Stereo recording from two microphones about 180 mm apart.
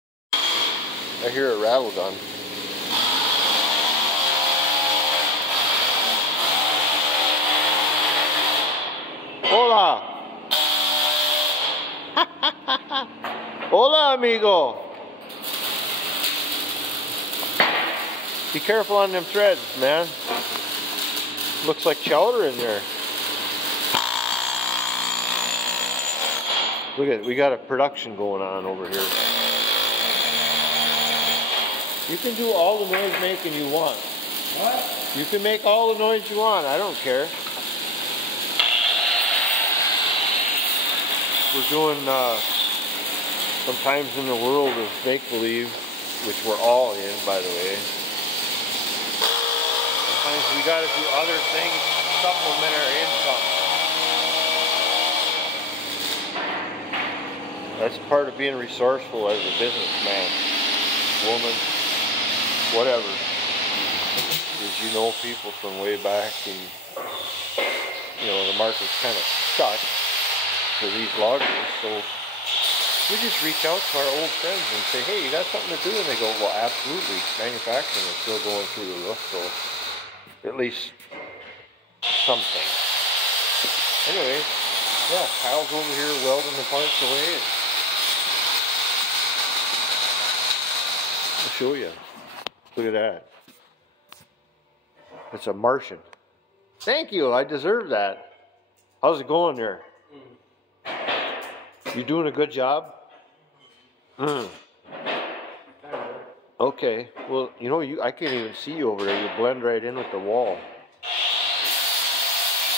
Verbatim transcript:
I hear a rattle gun. Hola! Hola, amigo! Be careful on them threads, man. Looks like chowder in there. Look at it, we got a production going on over here. You can do all the noise making you want. What? You can make all the noise you want, I don't care. We're doing uh, Sometimes in the World of Make-Believe, which we're all in, by the way. Sometimes we gotta do other things to supplement our income. That's part of being resourceful as a businessman, woman, whatever. Is you know people from way back, and you know the market's kind of stuck for these loggers, so we just reach out to our old friends and say, hey, you got something to do? And they go, well, absolutely. Manufacturing is still going through the roof, so at least something. Anyway, yeah, Kyle's over here welding the parts away. I'll show you. Look at that. It's a Martian. Thank you, I deserve that. How's it going there? You doing a good job? Mm. Okay, well, you know, you I can't even see you over there. You blend right in with the wall.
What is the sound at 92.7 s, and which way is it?
Speech, 65° left (ahead or behind).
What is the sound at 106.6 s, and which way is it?
Speech, 25° left (ahead or behind).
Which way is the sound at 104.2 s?
25° left (ahead or behind).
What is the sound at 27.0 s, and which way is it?
Speech, centre (ahead or behind).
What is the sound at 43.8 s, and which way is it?
Speech, 10° left (ahead or behind).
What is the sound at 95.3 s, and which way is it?
Speech, 15° left (ahead or behind).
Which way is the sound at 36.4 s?
20° left (ahead or behind).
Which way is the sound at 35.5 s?
35° left (ahead or behind).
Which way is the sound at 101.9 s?
30° left (ahead or behind).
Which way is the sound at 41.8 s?
15° left (ahead or behind).